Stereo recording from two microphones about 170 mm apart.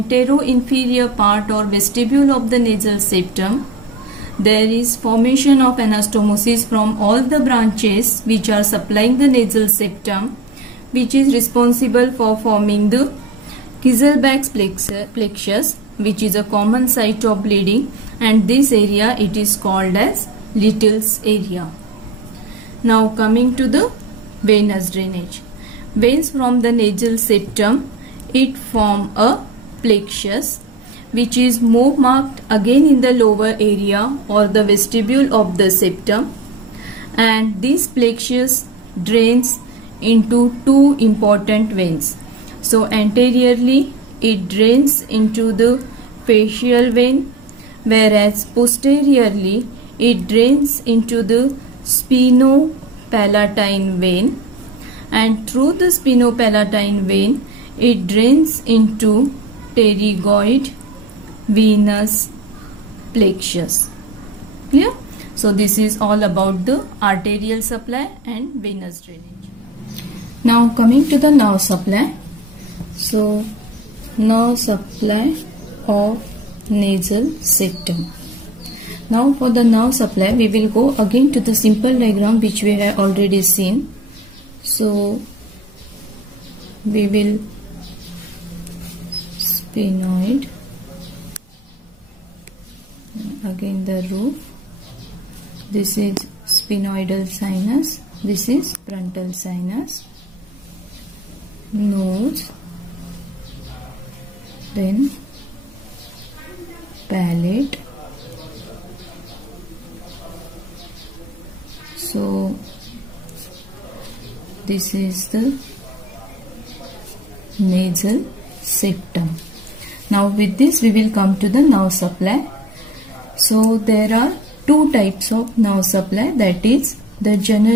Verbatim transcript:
anteroinferior part or vestibule of the nasal septum, there is formation of anastomosis from all the branches which are supplying the nasal septum, which is responsible for forming the Kieselbach's plexus, which is a common site of bleeding, and this area it is called as Little's area. Now coming to the venous drainage. Veins from the nasal septum, it form a plexus which is more marked again in the lower area or the vestibule of the septum, and this plexus drains into two important veins. So anteriorly it drains into the facial vein, whereas posteriorly it drains into the sphenopalatine vein, and through the sphenopalatine vein it drains into pterygoid venous plexus. Clear? So this is all about the arterial supply and venous drainage. Now coming to the nerve supply. So nerve supply of nasal septum. Now for the nerve supply we will go again to the simple diagram which we have already seen. So we will sphenoid, again the roof, this is sphenoidal sinus, this is frontal sinus, nose, then palate. So this is the nasal septum. Now with this we will come to the nerve supply. So there are two types of nerve supply, that is the general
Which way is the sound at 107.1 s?
60° right (ahead or behind).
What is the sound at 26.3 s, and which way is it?
A woman's voice, 90° right.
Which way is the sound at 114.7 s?
65° right (ahead or behind).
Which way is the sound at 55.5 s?
90° right.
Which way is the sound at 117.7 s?
65° right (ahead or behind).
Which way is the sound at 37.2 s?
80° right.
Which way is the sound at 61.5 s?
90° right.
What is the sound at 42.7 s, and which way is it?
A woman's voice, 90° right.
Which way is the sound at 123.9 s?
60° right (ahead or behind).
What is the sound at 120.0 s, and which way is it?
A woman's voice, 50° right (ahead or behind).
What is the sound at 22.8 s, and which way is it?
A woman's voice, 80° right.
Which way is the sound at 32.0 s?
90° right.